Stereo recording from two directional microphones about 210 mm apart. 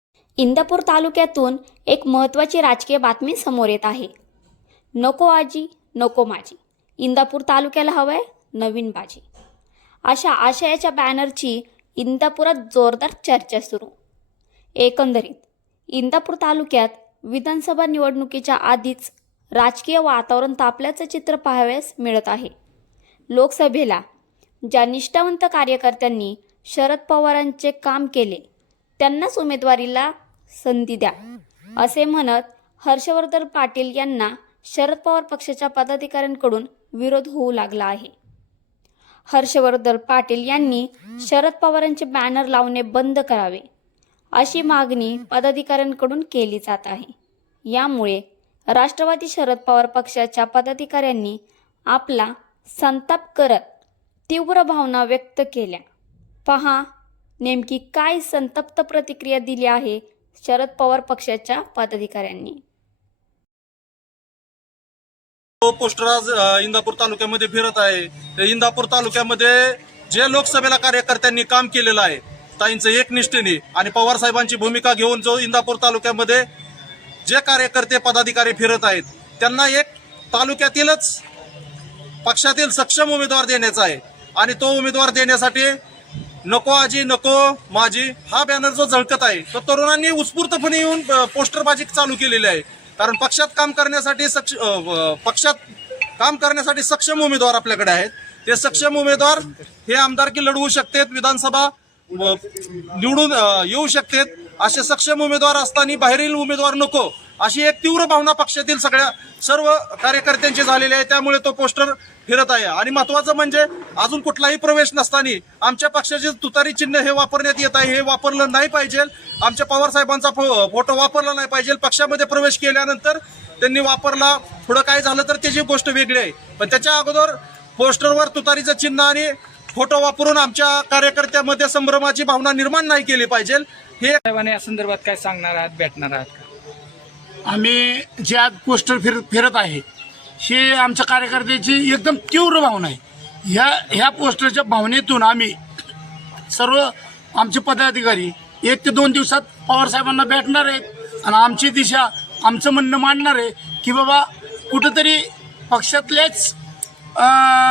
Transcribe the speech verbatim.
इंदापूर तालुक्यातून एक महत्त्वाची राजकीय बातमी समोर येत आहे. नको आजी नको माझी, इंदापूर तालुक्याला हवंय नवीन बाजी. अशा आशयाच्या बॅनरची इंदापुरात जोरदार चर्चा सुरू. एकंदरीत इंदापूर तालुक्यात विधानसभा निवडणुकीच्या आधीच राजकीय वातावरण तापल्याचं चित्र पाहावयास मिळत आहे. लोकसभेला ज्या निष्ठावंत कार्यकर्त्यांनी शरद पवारांचे काम केले त्यांनाच उमेदवारीला संधी द्या असे म्हणत हर्षवर्धन पाटील यांना शरद पवार पक्षाच्या पदाधिकाऱ्यांकडून विरोध होऊ लागला आहे. हर्षवर्धन पाटील यांनी शरद पवारांचे बॅनर लावणे बंद करावे अशी मागणी पदाधिकाऱ्यांकडून केली जात आहे. यामुळे राष्ट्रवादी शरद पवार पक्षाच्या पदाधिकाऱ्यांनी आपला संताप करत तीव्र भावना व्यक्त केल्या. पहा नेमकी काय संतप्त प्रतिक्रिया दिली आहे शरद पवार पक्षाच्या पदाधिकाऱ्यांनी. पोस्टर आज इंदापूर तालुक्यामध्ये फिरत आहे. इंदापूर तालुक्यामध्ये जे लोकसभेला कार्यकर्त्यांनी काम केलेलं आहे ताईंचं एकनिष्ठेने आणि पवार साहेबांची भूमिका घेऊन जो इंदापूर तालुक्यामध्ये जे कार्यकर्ते पदाधिकारी फिरत आहेत त्यांना एक तालुक्यातीलच पक्षातील सक्षम उमेदवार देण्याचा आहे आणि तो उमेदवार देण्यासाठी नको आजी नको माझी हा बॅनर जो झळकत आहे तो तरुणांनी उत्स्फूर्तपणे येऊन पोस्टरबाजी चालू केलेली आहे. कारण पक्षात काम करण्यासाठी सक्ष पक्षात काम करण्यासाठी सक्षम उमेदवार आपल्याकडे आहेत. ते सक्षम उमेदवार हे आमदारकी लढवू शकतात, विधानसभा निवडून येऊ शकतात. असे सक्षम उमेदवार असताना बाहेरील उमेदवार नको अशी एक तीव्र भावना पक्षातील सगळ्या सर्व कार्यकर्त्यांची झालेली आहे. त्यामुळे तो पोस्टर फिरत आहे. आणि महत्वाचं म्हणजे अजून कुठलाही प्रवेश नसताना आमच्या पक्षाचे तुतारी चिन्ह हे वापरण्यात येत आहे. हे वापरलं नाही पाहिजे. आमच्या पवार साहेबांचा फोटो वापरला नाही पाहिजे. पक्षामध्ये प्रवेश केल्यानंतर त्यांनी वापरला, पुढे काय झालं तर त्याची गोष्ट वेगळी आहे. पण त्याच्या अगोदर पोस्टरवर तुतारीचं चिन्ह आणि फोटो वापरून आमच्या कार्यकर्त्यामध्ये संभ्रमाची भावना निर्माण नाही केली पाहिजे. हे या संदर्भात काय सांगणार आहात, भेटणार आहात का? आम्ही जे आज पोस्टर फिर फिरत आहे हे आमच्या कार्यकर्त्याची एकदम तीव्र भावना आहे. ह्या ह्या पोस्टरच्या भावनेतून आम्ही सर्व आमचे पदाधिकारी एक ते दोन दिवसात पवार साहेबांना भेटणार आहेत आणि आमची दिशा आमचं म्हणणं मांडणार आहे की बाबा कुठंतरी पक्षातलेच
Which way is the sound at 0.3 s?
30° left (ahead or behind).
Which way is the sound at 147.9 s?
5° left (ahead or behind).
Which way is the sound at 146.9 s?
Centre (ahead or behind).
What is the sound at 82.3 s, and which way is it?
A man's voice, centre (ahead or behind).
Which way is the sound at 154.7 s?
5° right (ahead or behind).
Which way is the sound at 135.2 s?
25° left (ahead or behind).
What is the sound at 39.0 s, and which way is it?
A woman's voice, 35° left (ahead or behind).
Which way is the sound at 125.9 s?
Centre (ahead or behind).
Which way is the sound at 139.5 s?
5° right (ahead or behind).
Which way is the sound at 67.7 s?
5° right (ahead or behind).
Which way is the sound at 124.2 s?
10° right (ahead or behind).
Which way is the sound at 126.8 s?
10° right (ahead or behind).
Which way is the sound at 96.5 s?
Centre (ahead or behind).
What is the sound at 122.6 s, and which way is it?
A man's voice, 5° left (ahead or behind).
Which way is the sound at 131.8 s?
5° left (ahead or behind).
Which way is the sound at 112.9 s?
10° right (ahead or behind).